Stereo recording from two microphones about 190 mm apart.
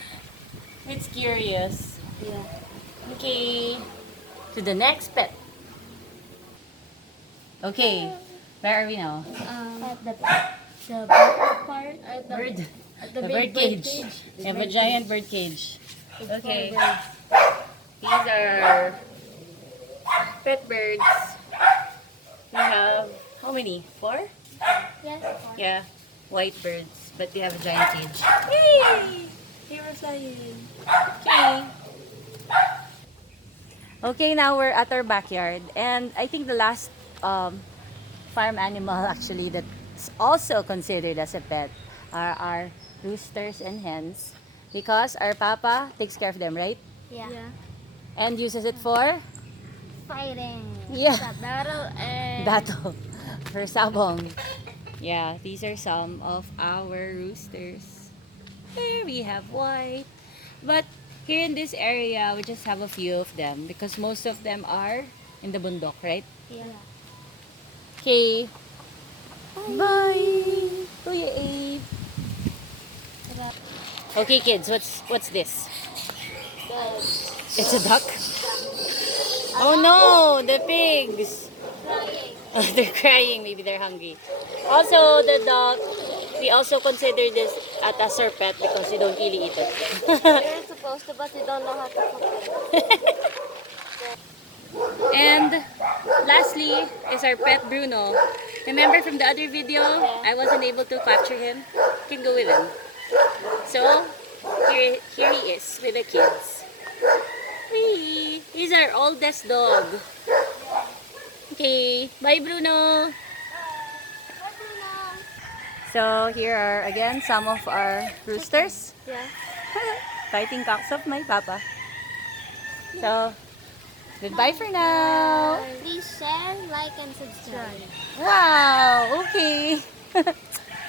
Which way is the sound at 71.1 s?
20° left (ahead or behind).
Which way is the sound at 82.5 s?
40° left (ahead or behind).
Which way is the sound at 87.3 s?
35° left (ahead or behind).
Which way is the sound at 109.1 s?
60° left (ahead or behind).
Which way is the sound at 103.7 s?
60° left (ahead or behind).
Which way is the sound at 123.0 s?
15° left (ahead or behind).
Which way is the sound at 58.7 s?
55° left (ahead or behind).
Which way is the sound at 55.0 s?
35° left (ahead or behind).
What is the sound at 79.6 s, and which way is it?
Speech, 40° left (ahead or behind).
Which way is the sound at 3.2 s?
30° left (ahead or behind).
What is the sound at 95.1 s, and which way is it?
A woman's voice, 45° left (ahead or behind).